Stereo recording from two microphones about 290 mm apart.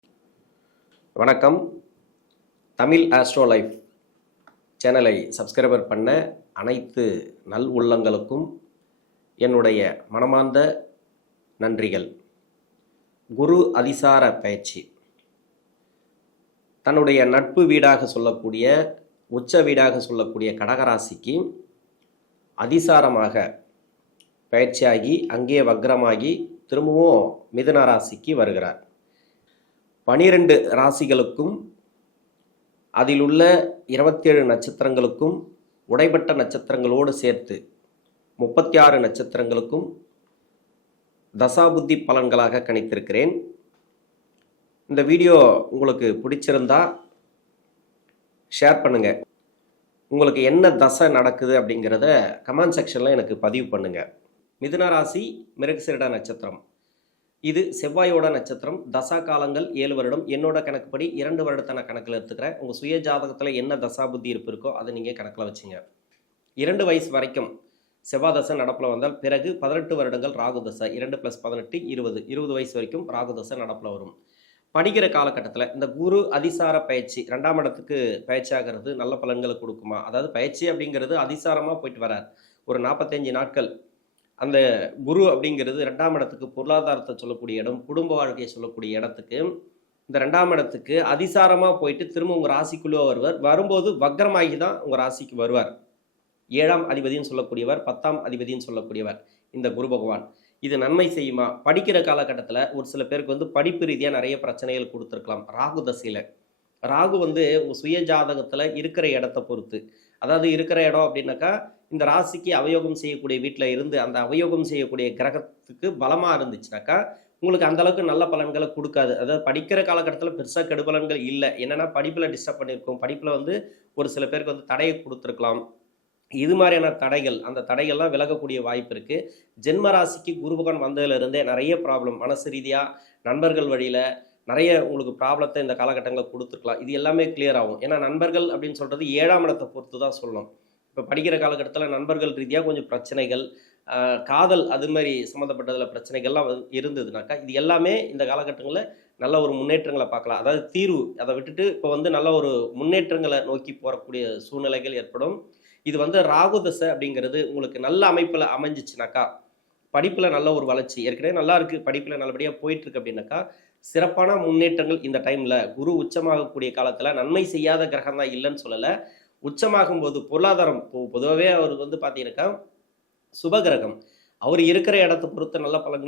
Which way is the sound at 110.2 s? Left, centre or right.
Left.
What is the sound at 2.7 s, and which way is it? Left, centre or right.
Speech, left.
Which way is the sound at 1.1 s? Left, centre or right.
Left.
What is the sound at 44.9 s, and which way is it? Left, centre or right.
Speech, left.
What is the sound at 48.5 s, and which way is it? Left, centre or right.
Speech, left.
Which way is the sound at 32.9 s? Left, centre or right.
Left.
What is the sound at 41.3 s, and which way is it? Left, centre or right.
Speech, left.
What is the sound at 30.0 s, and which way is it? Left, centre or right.
Speech, left.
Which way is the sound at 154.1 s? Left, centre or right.
Left.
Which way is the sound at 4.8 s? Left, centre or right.
Left.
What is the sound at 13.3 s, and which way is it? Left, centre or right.
Speech, left.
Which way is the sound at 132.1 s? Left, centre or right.
Left.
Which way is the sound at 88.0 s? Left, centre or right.
Left.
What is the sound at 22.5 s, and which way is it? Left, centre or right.
Speech, left.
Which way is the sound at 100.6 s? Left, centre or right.
Left.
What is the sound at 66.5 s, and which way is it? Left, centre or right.
Speech, left.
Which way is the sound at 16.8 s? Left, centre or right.
Left.